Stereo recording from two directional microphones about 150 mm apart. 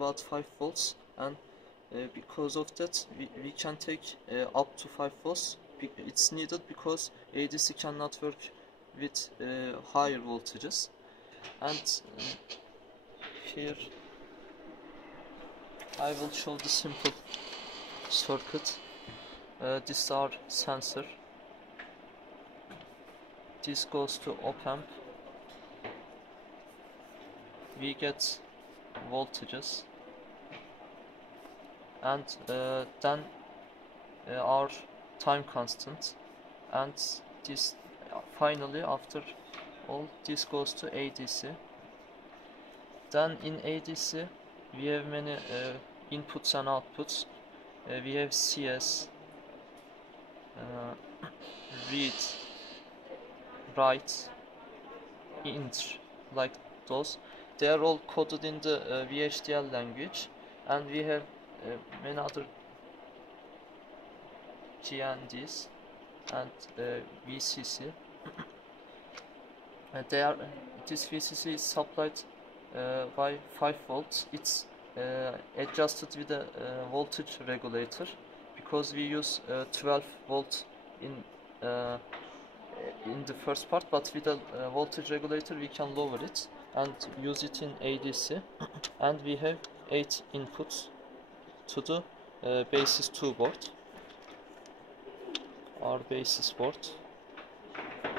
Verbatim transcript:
about five volts, and uh, because of that we, we can take uh, up to five volts. It's needed because A D C cannot work with uh, higher voltages. And uh, here I will show the simple circuit. Uh, this is our sensor. This goes to op-amp. We get voltages, and uh, then uh, our time constant, and this uh, finally after all this goes to A D C. Then in A D C we have many uh, inputs and outputs. Uh, we have C S, uh, read, write, int, like those. They are all coded in the uh, V H D L language, and we have uh, many other G N Ds and uh, V C C. uh, they are this V C C is supplied uh, by five volts. It's uh, adjusted with a uh, voltage regulator, because we use uh, twelve volt in uh, in the first part, but with a uh, voltage regulator we can lower it and use it in A D C. And we have eight inputs to the uh, basis two board, our basis board.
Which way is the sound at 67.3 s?
20° right (ahead or behind).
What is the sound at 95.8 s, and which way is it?
Speech, 45° right (ahead or behind).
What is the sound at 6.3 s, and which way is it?
Speech, 30° left (ahead or behind).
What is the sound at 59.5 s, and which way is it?
Speech, 25° right (ahead or behind).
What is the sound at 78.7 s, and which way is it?
Speech, 15° right (ahead or behind).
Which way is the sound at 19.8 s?
15° right (ahead or behind).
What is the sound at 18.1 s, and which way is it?
Speech, 25° right (ahead or behind).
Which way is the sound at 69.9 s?
15° right (ahead or behind).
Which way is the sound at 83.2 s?
10° right (ahead or behind).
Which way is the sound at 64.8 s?
20° right (ahead or behind).